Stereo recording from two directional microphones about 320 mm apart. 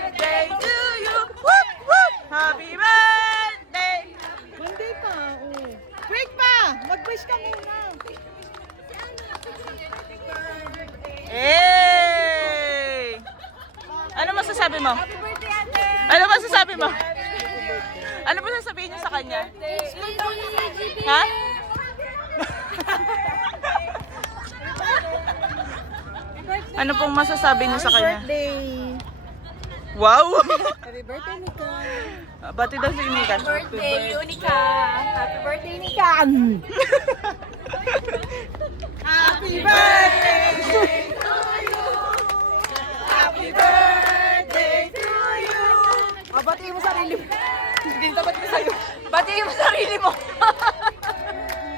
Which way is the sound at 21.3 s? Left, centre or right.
Left.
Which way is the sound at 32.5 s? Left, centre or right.
Centre.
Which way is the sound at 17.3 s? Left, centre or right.
Right.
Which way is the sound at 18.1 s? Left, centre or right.
Centre.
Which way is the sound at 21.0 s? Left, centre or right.
Centre.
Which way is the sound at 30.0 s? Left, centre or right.
Centre.